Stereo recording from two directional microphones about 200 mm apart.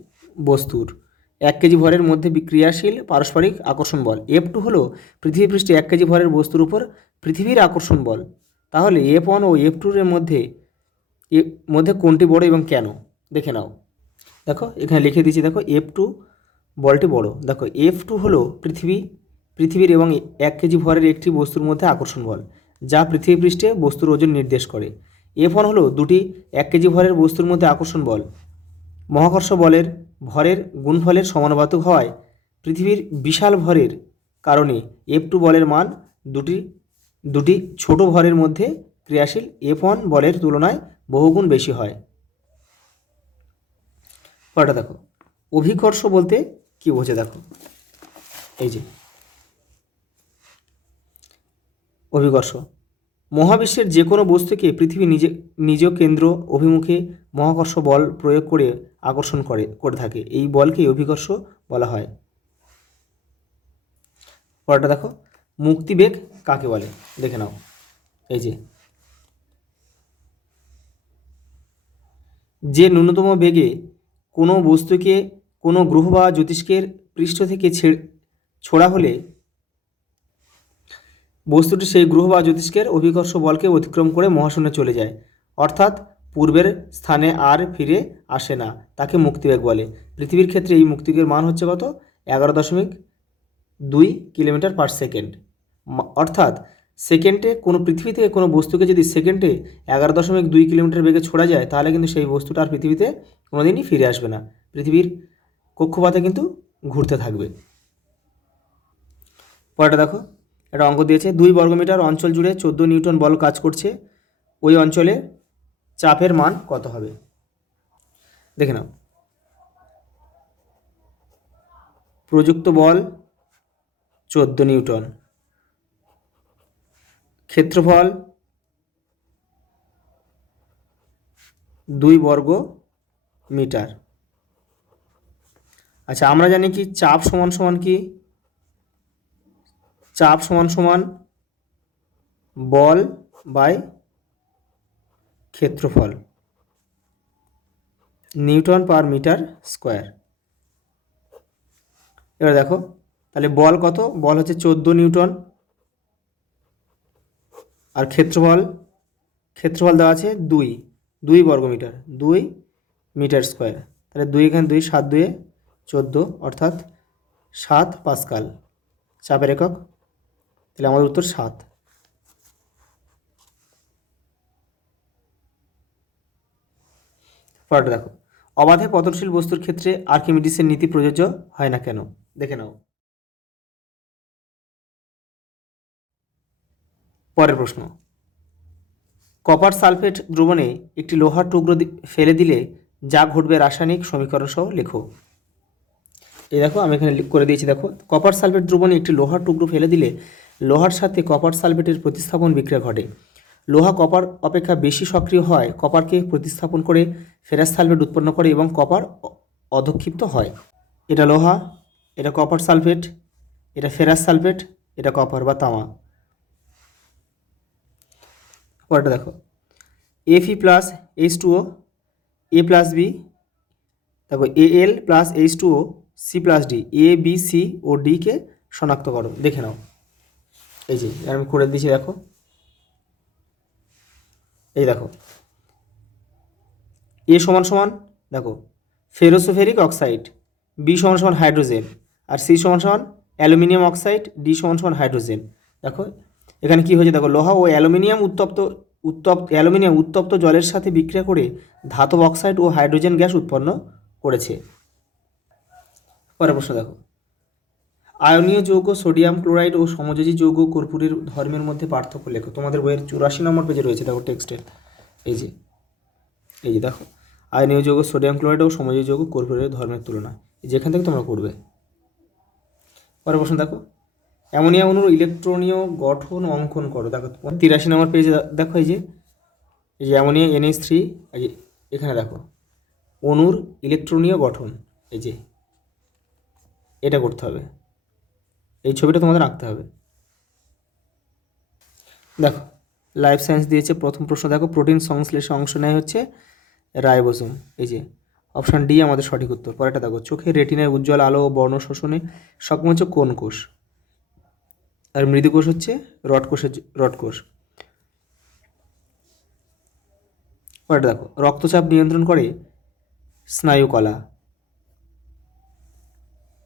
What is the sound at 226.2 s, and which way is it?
Speech, 45° left (ahead or behind).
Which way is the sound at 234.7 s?
30° left (ahead or behind).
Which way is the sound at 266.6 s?
30° left (ahead or behind).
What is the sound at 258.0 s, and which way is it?
A man's voice, 35° left (ahead or behind).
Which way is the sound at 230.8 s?
20° left (ahead or behind).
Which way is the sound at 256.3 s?
40° left (ahead or behind).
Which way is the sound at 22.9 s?
35° left (ahead or behind).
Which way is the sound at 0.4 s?
50° left (ahead or behind).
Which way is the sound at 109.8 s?
40° left (ahead or behind).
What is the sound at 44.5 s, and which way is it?
Speech, 40° left (ahead or behind).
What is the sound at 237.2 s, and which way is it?
Speech, 35° left (ahead or behind).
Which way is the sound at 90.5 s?
30° left (ahead or behind).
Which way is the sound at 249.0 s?
35° left (ahead or behind).